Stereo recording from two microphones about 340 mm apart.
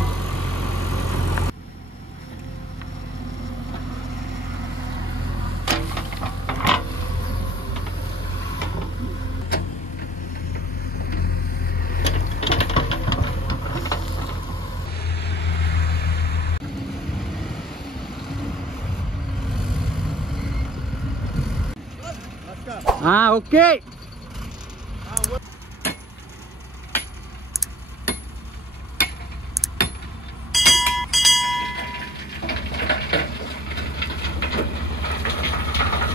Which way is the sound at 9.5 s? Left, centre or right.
Left.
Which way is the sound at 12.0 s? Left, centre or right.
Centre.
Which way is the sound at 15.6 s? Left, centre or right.
Left.